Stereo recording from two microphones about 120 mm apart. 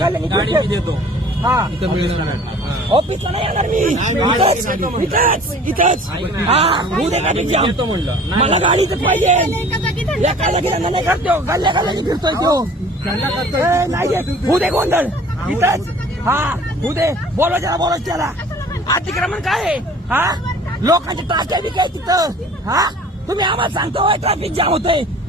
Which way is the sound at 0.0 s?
35° right (ahead or behind).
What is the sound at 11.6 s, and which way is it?
Speech, 40° right (ahead or behind).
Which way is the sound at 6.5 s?
60° right (ahead or behind).